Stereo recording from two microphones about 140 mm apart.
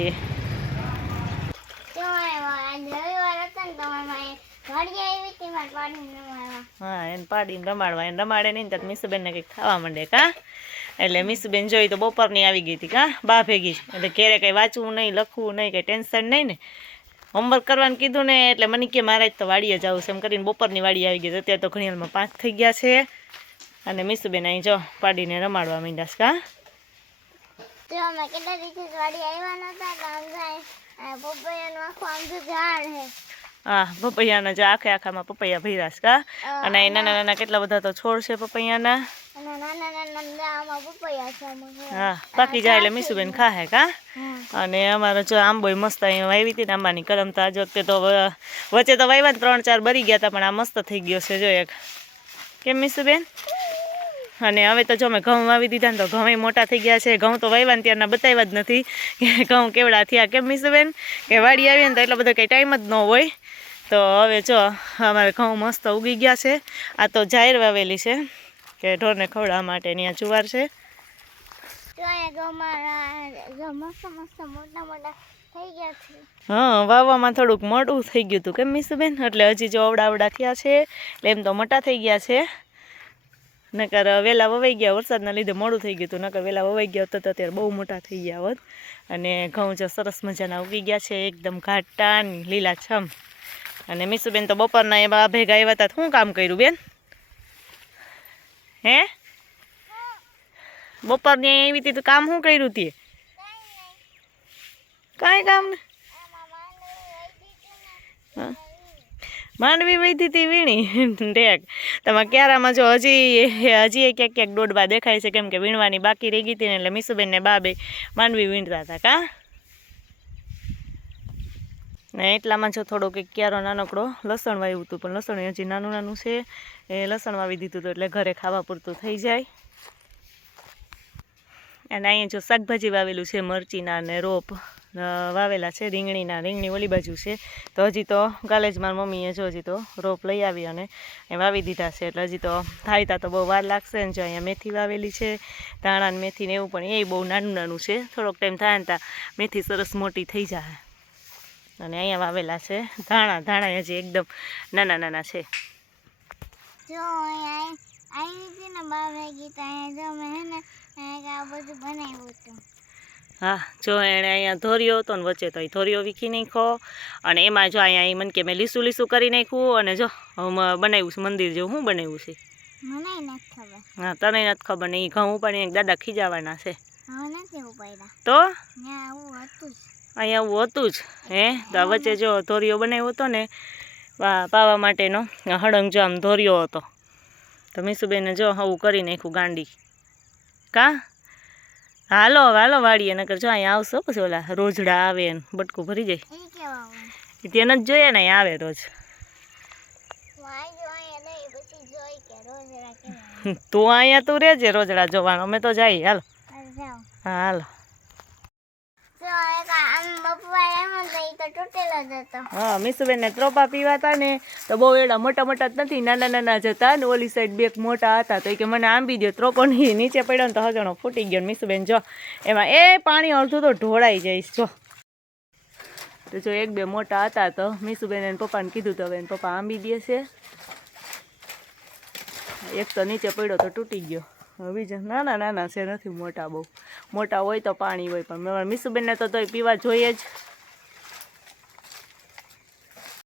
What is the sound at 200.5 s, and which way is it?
A child's voice, 15° left (ahead or behind).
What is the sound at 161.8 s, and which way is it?
Child singing, 20° right (ahead or behind).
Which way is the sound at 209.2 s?
15° right (ahead or behind).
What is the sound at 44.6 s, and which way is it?
Speech, centre (ahead or behind).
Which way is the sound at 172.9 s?
25° right (ahead or behind).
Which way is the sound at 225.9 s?
5° right (ahead or behind).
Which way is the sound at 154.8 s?
Centre (ahead or behind).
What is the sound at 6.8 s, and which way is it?
Speech, 15° left (ahead or behind).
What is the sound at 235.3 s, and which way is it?
Speech, 15° right (ahead or behind).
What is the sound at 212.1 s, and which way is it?
Speech, 5° right (ahead or behind).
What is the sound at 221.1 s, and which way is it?
Speech, 5° right (ahead or behind).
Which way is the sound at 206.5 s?
5° right (ahead or behind).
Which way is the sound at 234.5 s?
10° left (ahead or behind).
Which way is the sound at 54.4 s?
10° right (ahead or behind).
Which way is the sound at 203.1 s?
Centre (ahead or behind).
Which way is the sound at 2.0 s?
30° right (ahead or behind).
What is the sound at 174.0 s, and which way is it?
Speech, centre (ahead or behind).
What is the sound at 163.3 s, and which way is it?
Speech, centre (ahead or behind).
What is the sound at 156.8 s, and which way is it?
Child singing, 20° right (ahead or behind).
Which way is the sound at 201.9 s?
40° left (ahead or behind).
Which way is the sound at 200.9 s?
30° left (ahead or behind).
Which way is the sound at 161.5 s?
Centre (ahead or behind).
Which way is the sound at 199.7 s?
Centre (ahead or behind).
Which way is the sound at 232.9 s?
10° right (ahead or behind).